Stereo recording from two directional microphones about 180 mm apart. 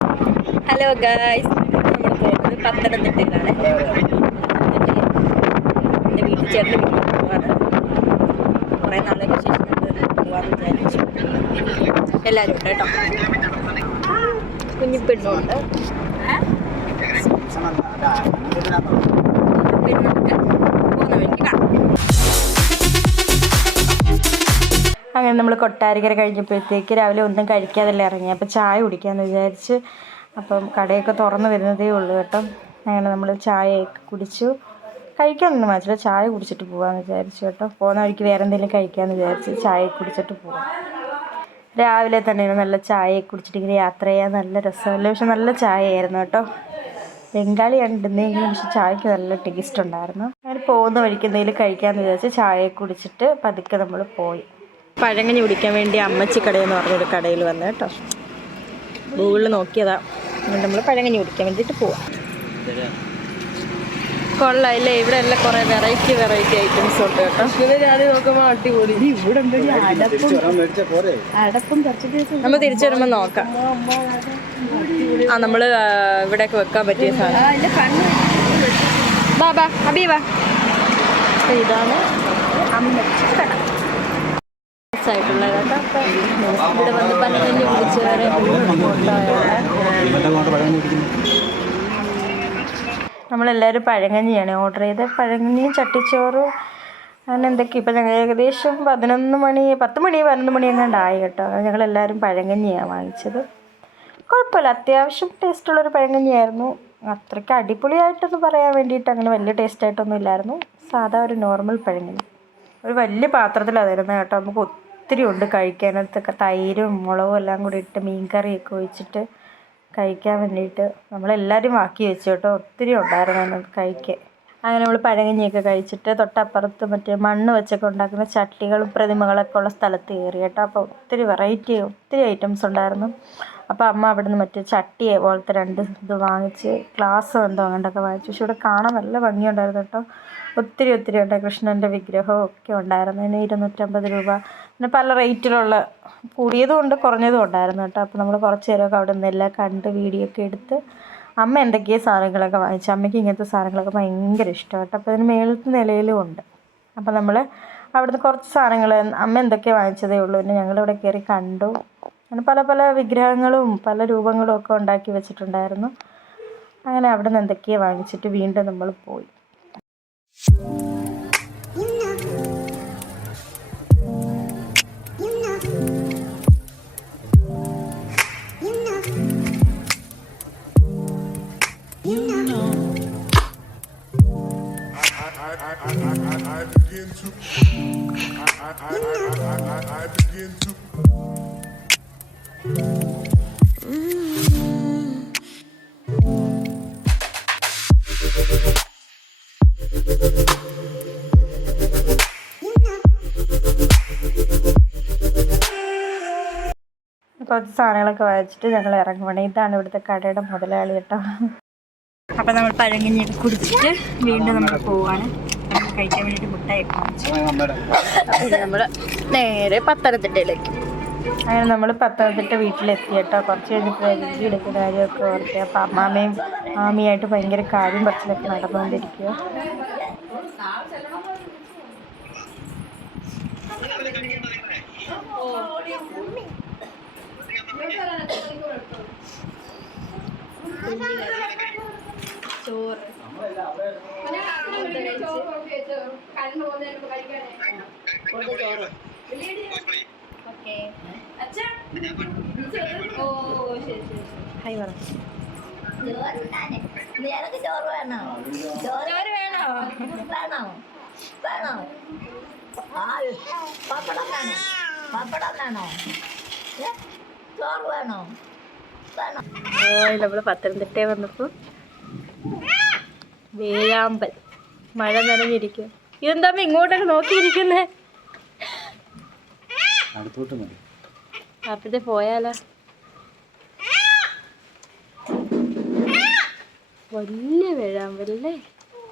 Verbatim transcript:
Hello guys, നമ്മൾ പോകുന്നത് പത്തനംതിട്ടയിലാണ്. എൻ്റെ വീട്ടിൽ ചേട്ടൻ്റെ വീട്ടിൽ പോവാണ്. കുറേ നാളേക്ക് ശേഷം പോകാമെന്ന് വിചാരിച്ചു. എല്ലാവരും ഉണ്ട് കേട്ടോ. കുഞ്ഞിപ്പെണ്ണുണ്ട്. പിന്നെ നമുക്ക് പോകുന്ന വഴിക്ക് കാണാം. അങ്ങനെ നമ്മൾ കൊട്ടാരക്കര കഴിഞ്ഞപ്പോഴത്തേക്ക് രാവിലെ ഒന്നും കഴിക്കാതെല്ലാം ഇറങ്ങി. അപ്പോൾ ചായ കുടിക്കാമെന്ന് വിചാരിച്ച്. അപ്പം കടയൊക്കെ തുറന്ന് വരുന്നതേ ഉള്ളൂ കേട്ടോ. അങ്ങനെ നമ്മൾ ചായയൊക്കെ കുടിച്ചു. കഴിക്കാനൊന്നും വാങ്ങിച്ചില്ല, ചായ കുടിച്ചിട്ട് പോകാമെന്ന് വിചാരിച്ചു കേട്ടോ. പോകുന്ന വഴിക്ക് വേറെ എന്തെങ്കിലും കഴിക്കാമെന്ന് വിചാരിച്ച് ചായ കുടിച്ചിട്ട് പോകാം. രാവിലെ തന്നെ നല്ല ചായയൊക്കെ കുടിച്ചിട്ട് ഇങ്ങനെ യാത്ര ചെയ്യാൻ നല്ല രസമല്ല. പക്ഷെ നല്ല ചായയായിരുന്നു കേട്ടോ. ബംഗാളിയാണ് ഇടുന്നതെങ്കിലും പക്ഷെ ചായക്ക് നല്ല ടേസ്റ്റ് ഉണ്ടായിരുന്നു. അങ്ങനെ പോകുന്ന വഴിക്ക് എന്തെങ്കിലും കഴിക്കാമെന്ന് വിചാരിച്ച് ചായയൊക്കെ കുടിച്ചിട്ട് പതുക്കെ നമ്മൾ പോയി. പഴങ്കഞ്ഞി കുടിക്കാൻ വേണ്ടി അമ്മച്ചി കടയെന്ന് പറഞ്ഞൊരു കടയിൽ വന്നു കേട്ടോ. ഗൂഗിളിൽ നോക്കിയതാ. നമ്മൾ പഴങ്കഞ്ഞി കുടിക്കാൻ വേണ്ടിയിട്ട് പോവാം. കൊള്ളാമില്ലേ, ഇവിടെ എല്ലാം കുറേ വെറൈറ്റി വെറൈറ്റി ഐറ്റംസ് ഉണ്ട് കേട്ടോ. നോക്കുമ്പോൾ അടിപൊളി. ഇവിടെ അടപ്പും നമ്മൾ തിരിച്ചു വരുമ്പോൾ നോക്കാം. ആ നമ്മൾ ഇവിടെയൊക്കെ വെക്കാൻ പറ്റിയ സാധനം. ബാബാ അബീബ, ഇതാണ് അമ്മച്ചി കട ആയിട്ടുള്ള കേട്ടോ. ഇവിടെ വന്ന് പഴങ്കഞ്ഞി കുടിച്ച് വരെ നമ്മളെല്ലാവരും പഴങ്കഞ്ഞിയാണ് ഓർഡർ ചെയ്തത്. പഴങ്കഞ്ഞിയും ചട്ടിച്ചോറും അങ്ങനെ എന്തൊക്കെ. ഇപ്പം ഞങ്ങൾ ഏകദേശം പതിനൊന്ന് മണി പത്ത് മണി പതിനൊന്ന് മണി എങ്ങാണ്ടായി കേട്ടോ. ഞങ്ങളെല്ലാവരും പഴങ്കഞ്ഞിയാണ് വാങ്ങിച്ചത്. കുഴപ്പമില്ല, അത്യാവശ്യം ടേസ്റ്റുള്ളൊരു പഴങ്കഞ്ഞിയായിരുന്നു. അത്രയ്ക്ക് അടിപൊളിയായിട്ടൊന്ന് പറയാൻ വേണ്ടിയിട്ട് അങ്ങനെ വലിയ ടേസ്റ്റായിട്ടൊന്നും ഇല്ലായിരുന്നു. സാധാ ഒരു നോർമൽ പഴങ്കഞ്ഞി. ഒരു വലിയ പാത്രത്തിലാണ് തരുന്നത് കേട്ടോ. നമുക്ക് ഒത്തിരി ഉണ്ട് കഴിക്കാനത്തൊക്കെ. തൈരും മുളകും എല്ലാം കൂടി ഇട്ട് മീൻ കറിയൊക്കെ ഒഴിച്ചിട്ട് കഴിക്കാൻ വേണ്ടിയിട്ട് നമ്മളെല്ലാവരും ആക്കി വെച്ചു കേട്ടോ. ഒത്തിരി ഉണ്ടായിരുന്നു അതിനകത്ത് കഴിക്കാൻ. അങ്ങനെ നമ്മൾ പഴങ്കഞ്ഞിയൊക്കെ കഴിച്ചിട്ട് തൊട്ടപ്പുറത്ത് മറ്റേ മണ്ണ് വെച്ചൊക്കെ ഉണ്ടാക്കുന്ന ചട്ടികളും പ്രതിമകളൊക്കെ ഉള്ള സ്ഥലത്ത് കയറി കേട്ടോ. അപ്പോൾ ഒത്തിരി വെറൈറ്റി ഒത്തിരി ഐറ്റംസ് ഉണ്ടായിരുന്നു. അപ്പോൾ അമ്മ അവിടെ നിന്ന് മറ്റേ ചട്ടി പോലത്തെ രണ്ട് ഇത് വാങ്ങിച്ച് ഗ്ലാസ് എന്തോ അങ്ങോട്ടൊക്കെ വാങ്ങിച്ചു. പക്ഷെ ഇവിടെ കാണാൻ നല്ല ഭംഗിയുണ്ടായിരുന്നു കേട്ടോ. ഒത്തിരി ഒത്തിരി ഉണ്ട്. കൃഷ്ണൻ്റെ വിഗ്രഹവും ഒക്കെ ഉണ്ടായിരുന്നു. അതിന് ഇരുന്നൂറ്റമ്പത് രൂപ. പിന്നെ പല റേറ്റിലുള്ള കൂടിയതും ഉണ്ട് കുറഞ്ഞതും ഉണ്ടായിരുന്നു കേട്ടോ. അപ്പോൾ നമ്മൾ കുറച്ച് നേരമൊക്കെ അവിടെ നിന്നെല്ലാം കണ്ട് വീഡിയോ ഒക്കെ എടുത്ത് അമ്മ എന്തൊക്കെയോ സാധനങ്ങളൊക്കെ വാങ്ങിച്ചു. അമ്മയ്ക്ക് ഇങ്ങനത്തെ സാധനങ്ങളൊക്കെ ഭയങ്കര ഇഷ്ടം കേട്ടോ. അപ്പോൾ അതിന് മേളത്തെ നിലയിലും ഉണ്ട്. അപ്പോൾ നമ്മൾ അവിടുന്ന് കുറച്ച് സാധനങ്ങൾ അമ്മ എന്തൊക്കെയാണ് വാങ്ങിച്ചതേ ഉള്ളൂ. പിന്നെ ഞങ്ങളിവിടെ കയറി കണ്ടു. അങ്ങനെ പല പല വിഗ്രഹങ്ങളും പല രൂപങ്ങളും ഒക്കെ ഉണ്ടാക്കി വെച്ചിട്ടുണ്ടായിരുന്നു. അങ്ങനെ അവിടെ നിന്ന് എന്തൊക്കെയോ വാങ്ങിച്ചിട്ട് വീണ്ടും നമ്മൾ പോയി. കുറച്ച് സാധനങ്ങളൊക്കെ വാങ്ങിച്ചിട്ട് ഞങ്ങൾ ഇറങ്ങുവാണ്. ഇതാണ് ഇവിടുത്തെ കടയുടെ മുതലാളി കേട്ടോ. അപ്പം നമ്മൾ പഴങ്കഞ്ഞിയൊക്കെ കുടിച്ചിട്ട് വീണ്ടും നമ്മൾ പോവാണ്. കഴിക്കാൻ വേണ്ടിയിട്ട് മുട്ടായൊക്കെ വാങ്ങിച്ചു നമ്മൾ നേരെ പത്തനംതിട്ടയിലേക്ക്. അങ്ങനെ നമ്മൾ പത്തനംതിട്ട വീട്ടിലെത്തി കേട്ടോ. കുറച്ച് കഴിഞ്ഞപ്പോൾ വീഡിയോ എടുക്കുന്ന കാര്യമൊക്കെ ഓർത്തി. അപ്പം അമ്മാമ്മയും മാമിയായിട്ട് ഭയങ്കര കാര്യം പറച്ചിലൊക്കെ നടന്നുകൊണ്ടിരിക്കുക. ചോറ് ഹായ് പറ. ചോറ് വേണോ? ചോറ് വേണോ? വേണോ? വേണോ? പപ്പടം വേണോ? പപ്പടം വേണോ? ചോറ് വേണോ? നമ്മൾ പത്തനംതിട്ട വന്നപ്പോൾ വേഴാമ്പൽ മഴ നനഞ്ഞിരിക്കും. ഇതെന്താ ഇങ്ങോട്ടൊക്കെ നോക്കിയിരിക്കുന്നേ? അപ്പഴത്തെ പോയാലോ? വലിയ വേഴാമ്പലല്ലേ?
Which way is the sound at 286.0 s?
Centre (ahead or behind).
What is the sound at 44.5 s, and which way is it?
Speech, 10° right (ahead or behind).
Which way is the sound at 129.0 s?
10° right (ahead or behind).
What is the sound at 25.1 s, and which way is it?
A woman's voice, 15° right (ahead or behind).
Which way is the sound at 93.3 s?
5° right (ahead or behind).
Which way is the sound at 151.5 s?
15° right (ahead or behind).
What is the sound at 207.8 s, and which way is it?
A woman's voice, 10° right (ahead or behind).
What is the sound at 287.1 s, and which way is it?
Speech, centre (ahead or behind).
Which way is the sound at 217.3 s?
15° left (ahead or behind).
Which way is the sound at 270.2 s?
Centre (ahead or behind).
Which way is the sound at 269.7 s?
10° left (ahead or behind).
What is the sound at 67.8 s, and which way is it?
Speech, 55° left (ahead or behind).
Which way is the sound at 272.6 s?
5° left (ahead or behind).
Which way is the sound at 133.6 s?
15° right (ahead or behind).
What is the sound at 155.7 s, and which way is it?
A woman's voice, 15° right (ahead or behind).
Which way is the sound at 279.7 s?
5° left (ahead or behind).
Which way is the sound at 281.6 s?
Centre (ahead or behind).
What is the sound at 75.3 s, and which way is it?
Speech, centre (ahead or behind).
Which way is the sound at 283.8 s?
5° left (ahead or behind).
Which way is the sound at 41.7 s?
10° right (ahead or behind).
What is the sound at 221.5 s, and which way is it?
A woman's voice, 15° right (ahead or behind).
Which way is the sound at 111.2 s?
15° right (ahead or behind).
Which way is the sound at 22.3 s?
Centre (ahead or behind).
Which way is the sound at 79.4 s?
5° right (ahead or behind).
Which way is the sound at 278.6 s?
Centre (ahead or behind).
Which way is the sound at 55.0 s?
5° left (ahead or behind).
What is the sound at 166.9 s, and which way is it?
Speech, 20° right (ahead or behind).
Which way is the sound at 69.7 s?
55° right (ahead or behind).